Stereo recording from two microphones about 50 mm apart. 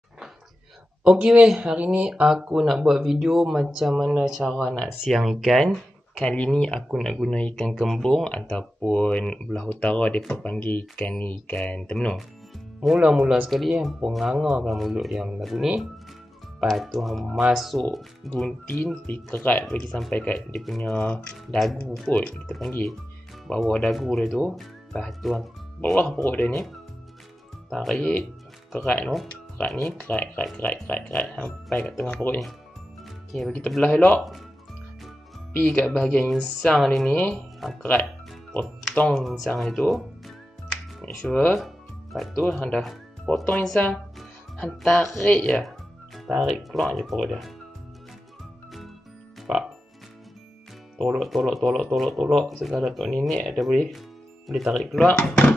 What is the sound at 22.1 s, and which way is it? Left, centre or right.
Speech, left.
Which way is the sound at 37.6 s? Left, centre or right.
Centre.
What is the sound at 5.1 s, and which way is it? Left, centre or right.
Speech, centre.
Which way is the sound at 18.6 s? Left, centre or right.
Left.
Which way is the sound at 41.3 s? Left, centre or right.
Left.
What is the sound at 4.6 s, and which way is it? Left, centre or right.
Speech, centre.